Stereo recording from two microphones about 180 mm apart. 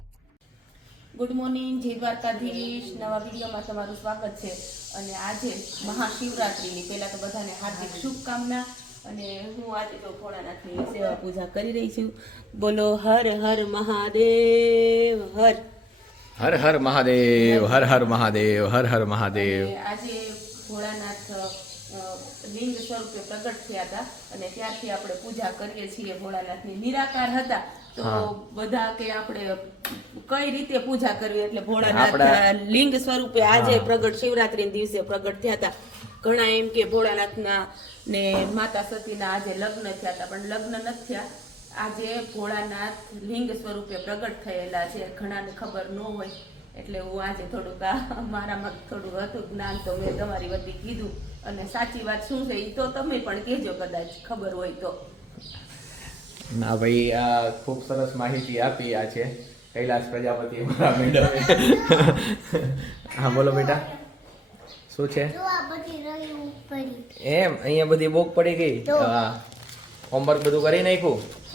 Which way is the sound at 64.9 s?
15° right (ahead or behind).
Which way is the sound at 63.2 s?
15° right (ahead or behind).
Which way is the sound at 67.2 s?
10° right (ahead or behind).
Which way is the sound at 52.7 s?
15° right (ahead or behind).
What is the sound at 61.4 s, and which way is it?
Speech, 5° left (ahead or behind).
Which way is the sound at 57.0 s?
30° right (ahead or behind).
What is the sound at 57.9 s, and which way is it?
Speech, 15° right (ahead or behind).